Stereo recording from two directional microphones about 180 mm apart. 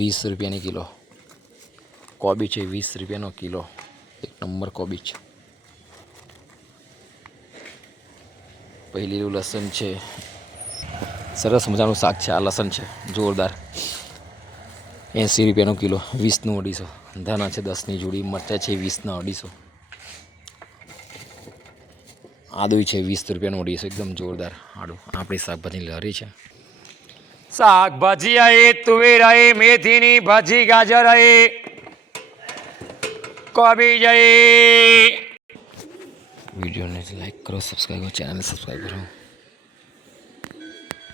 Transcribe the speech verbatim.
વીસ રૂપિયાની કિલો કોબી છે, વીસ રૂપિયાનો કિલો. એક નંબર કોબી છે. પછી લીલું લસણ છે, સરસ મજાનું શાક છે. આ લસણ છે જોરદાર, એંસી રૂપિયાનો કિલો, વીસનું અઢીસો. ધાણા છે દસની જોડી, મરચાં છે વીસના અઢીસો. આદુ છે વીસ રૂપિયાનું અઢીસો, એકદમ જોરદાર આડું. આપણી શાકભાજીની લહેરી છે. શાકભાજી આએ તુવેર આએ, મેથીની ભાજી, ગાજર આએ, કોબી આએ. વિડીયોને લાઈક કરો, સબસ્ક્રાઈબ કરો, ચેનલને સબસ્ક્રાઈબ કરો.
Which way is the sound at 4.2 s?
25° left (ahead or behind).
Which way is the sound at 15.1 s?
20° left (ahead or behind).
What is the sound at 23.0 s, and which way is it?
Speech, 15° left (ahead or behind).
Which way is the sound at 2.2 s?
10° left (ahead or behind).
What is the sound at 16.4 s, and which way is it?
Speech, 10° left (ahead or behind).